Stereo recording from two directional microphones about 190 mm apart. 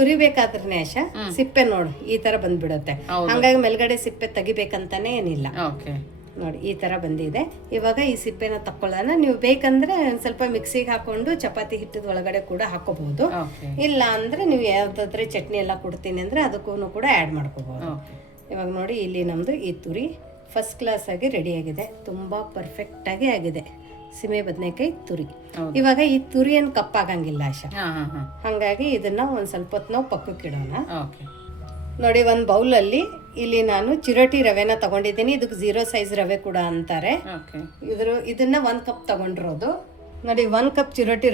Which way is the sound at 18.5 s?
40° right (ahead or behind).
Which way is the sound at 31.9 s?
40° right (ahead or behind).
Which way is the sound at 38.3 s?
50° right (ahead or behind).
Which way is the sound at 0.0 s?
40° right (ahead or behind).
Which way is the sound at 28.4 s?
40° right (ahead or behind).